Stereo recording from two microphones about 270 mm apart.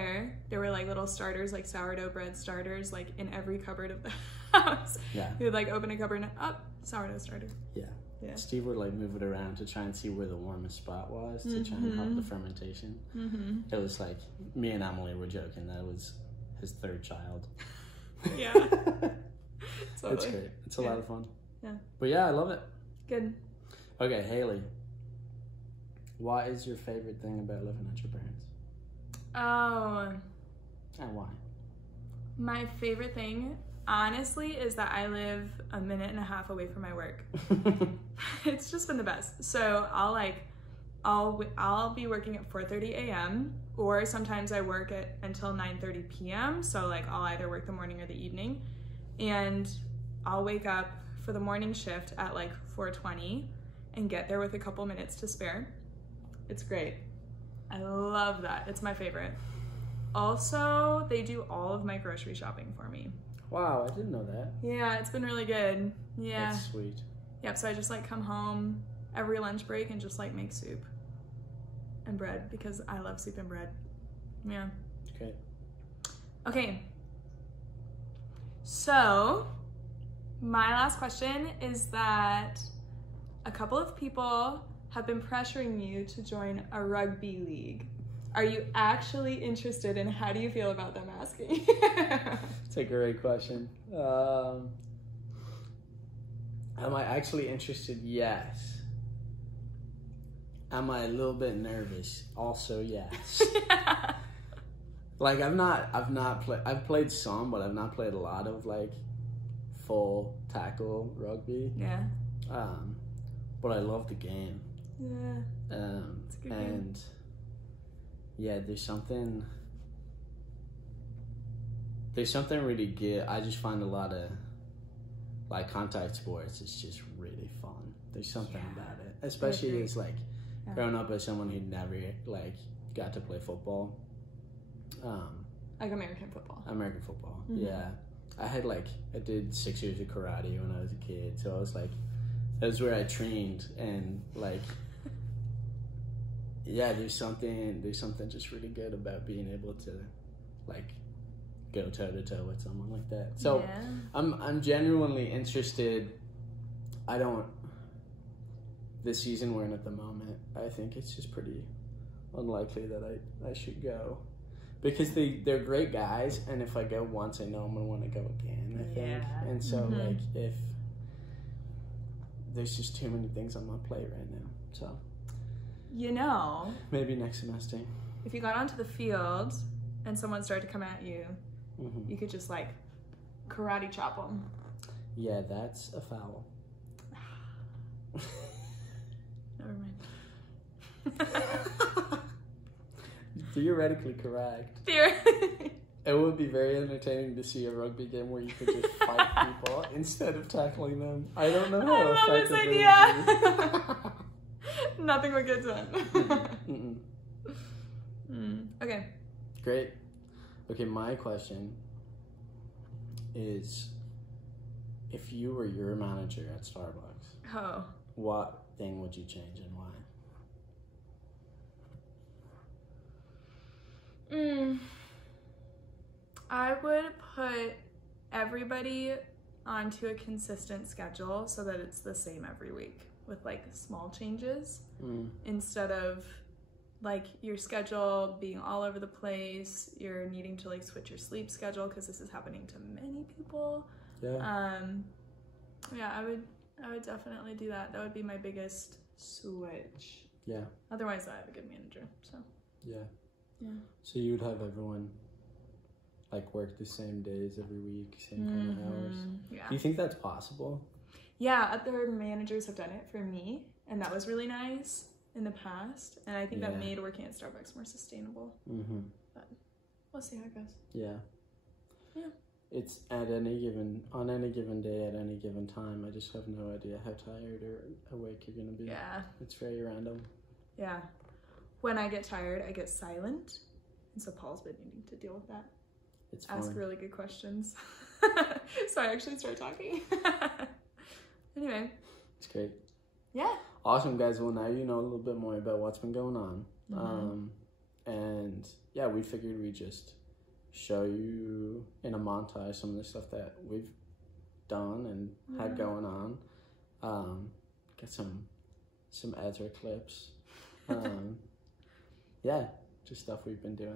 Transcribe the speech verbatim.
There were like little starters, like sourdough bread starters, like in every cupboard of the house. Yeah. You would like open a cupboard and up, oh, sourdough starter. Yeah. Yeah. Steve would like move it around to try and see where the warmest spot was to mm-hmm. try and help the fermentation. Mm-hmm. It was like, me and Emily were joking that it was his third child. Yeah. Totally. It's great. It's a yeah. lot of fun. Yeah. But yeah, I love it. Good. Okay, Haley. What is your favorite thing about living at your parents'? Oh. And why? My favorite thing, honestly, is that I live a minute and a half away from my work. It's just been the best. So I'll like, I'll I'll be working at four thirty a m or sometimes I work at until nine thirty p m So like I'll either work the morning or the evening, and I'll wake up for the morning shift at like four twenty and get there with a couple minutes to spare. It's great. I love that. It's my favorite. Also, they do all of my grocery shopping for me. Wow, I didn't know that. Yeah, it's been really good. Yeah. That's sweet. Yep, so I just like come home every lunch break and just like make soup and bread because I love soup and bread. Yeah. Okay. Okay. So, my last question is that a couple of people have been pressuring you to join a rugby league. Are you actually interested, and how do you feel about them asking? It's a great question. Um, am I actually interested? Yes. Am I a little bit nervous? Also, yes. Yeah. Like I've not, I've not played. I've played some, but I've not played a lot of like full tackle rugby. Yeah. Um, but I love the game. Yeah. Um, it's a good and. Game. Yeah, there's something, there's something really good. I just find a lot of, like, contact sports, it's just really fun. There's something yeah. about it. Especially as, like, yeah. growing up as someone who never, like, got to play football. Um, like American football. American football, mm-hmm. yeah. I had, like, I did six years of karate when I was a kid, so I was, like, that was where I trained, and, like, yeah, there's something, there's something just really good about being able to, like, go toe to toe with someone like that. So yeah. I'm, I'm genuinely interested. I don't, the season we're in at the moment, I think it's just pretty unlikely that I, I should go. Because they, they're great guys, and if I go once, I know I'm going to want to go again, I think. Yeah. And so, mm-hmm. like, if there's just too many things on my plate right now, so. You know. Maybe next semester. If you got onto the field and someone started to come at you, mm-hmm. you could just, like, karate chop them. Yeah, that's a foul. Never mind. Theoretically correct. Theoretically. It would be very entertaining to see a rugby game where you could just fight people instead of tackling them. I don't know how I love this idea. Nothing would get done. Mm-mm. Mm. Okay. Great. Okay, my question is, if you were your manager at Starbucks, oh. what thing would you change and why? Mm, I would put everybody onto a consistent schedule so that it's the same every week with like small changes mm. instead of like your schedule being all over the place. You're needing to like switch your sleep schedule because this is happening to many people. Yeah. Um, yeah, I would, I would definitely do that. That would be my biggest switch. Yeah. Otherwise, I have a good manager. So. Yeah. Yeah. So you would have everyone like work the same days every week, same mm-hmm. kind of hours. Yeah. Do you think that's possible? Yeah, other managers have done it for me, and that was really nice in the past. And I think yeah. that made working at Starbucks more sustainable. Mm-hmm. But we'll see how it goes. Yeah. Yeah. It's at any given on any given day at any given time. I just have no idea how tired or awake you're gonna be. Yeah. It's very random. Yeah. When I get tired, I get silent. And so Paul's been needing to deal with that. It's fun. Ask really good questions. So I actually start talking. Anyway. It's great. Yeah. Awesome, guys. Well, now you know a little bit more about what's been going on. Mm-hmm. Um, and yeah, we figured we'd just show you in a montage some of the stuff that we've done and mm-hmm. had going on. Um, get some, some Ezra clips. Um, Yeah, just stuff we've been doing.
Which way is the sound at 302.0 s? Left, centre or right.
Centre.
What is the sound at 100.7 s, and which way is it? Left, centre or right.
A man's voice, centre.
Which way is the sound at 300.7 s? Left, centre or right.
Centre.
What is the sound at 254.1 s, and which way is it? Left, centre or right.
Speech, centre.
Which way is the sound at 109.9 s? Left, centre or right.
Centre.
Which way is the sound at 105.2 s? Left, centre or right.
Centre.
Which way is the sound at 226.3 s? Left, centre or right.
Centre.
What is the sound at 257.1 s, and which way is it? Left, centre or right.
A woman's voice, centre.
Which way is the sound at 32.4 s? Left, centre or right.
Centre.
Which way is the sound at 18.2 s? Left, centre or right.
Centre.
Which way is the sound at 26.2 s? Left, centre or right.
Centre.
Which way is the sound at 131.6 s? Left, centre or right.
Centre.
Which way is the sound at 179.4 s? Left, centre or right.
Centre.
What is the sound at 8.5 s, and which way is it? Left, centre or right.
Speech, centre.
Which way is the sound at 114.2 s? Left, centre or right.
Centre.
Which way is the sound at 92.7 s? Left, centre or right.
Centre.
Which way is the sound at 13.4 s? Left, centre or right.
Centre.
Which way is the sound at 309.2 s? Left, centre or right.
Centre.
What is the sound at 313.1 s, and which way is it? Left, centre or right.
Speech, centre.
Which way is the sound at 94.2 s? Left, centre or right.
Centre.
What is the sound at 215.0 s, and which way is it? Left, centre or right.
Speech, centre.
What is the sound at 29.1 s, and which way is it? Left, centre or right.
Speech, centre.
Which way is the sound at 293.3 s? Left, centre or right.
Centre.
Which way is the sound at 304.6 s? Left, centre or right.
Centre.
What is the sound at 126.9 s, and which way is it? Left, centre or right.
Speech, centre.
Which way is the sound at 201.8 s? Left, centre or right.
Centre.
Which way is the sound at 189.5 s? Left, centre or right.
Centre.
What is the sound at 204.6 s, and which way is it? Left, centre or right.
Speech, centre.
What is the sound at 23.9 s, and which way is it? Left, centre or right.
Speech, centre.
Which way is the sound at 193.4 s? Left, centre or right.
Centre.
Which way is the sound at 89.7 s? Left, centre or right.
Centre.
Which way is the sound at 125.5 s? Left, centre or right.
Centre.